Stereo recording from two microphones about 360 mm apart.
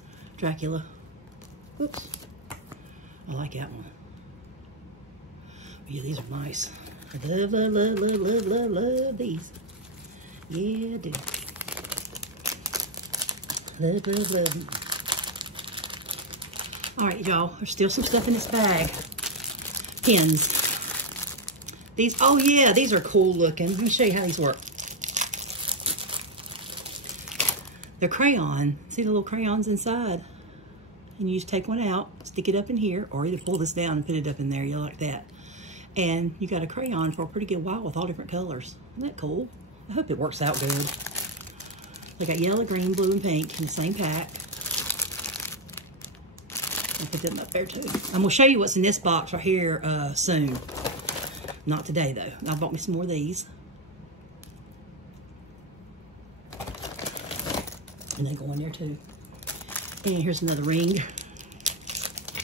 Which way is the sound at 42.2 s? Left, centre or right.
Centre.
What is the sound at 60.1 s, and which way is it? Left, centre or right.
Crumpling, centre.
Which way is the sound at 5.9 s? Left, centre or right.
Centre.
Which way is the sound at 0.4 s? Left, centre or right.
Centre.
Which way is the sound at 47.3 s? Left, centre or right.
Centre.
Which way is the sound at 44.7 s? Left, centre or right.
Centre.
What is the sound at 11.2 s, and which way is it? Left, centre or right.
Crumpling, centre.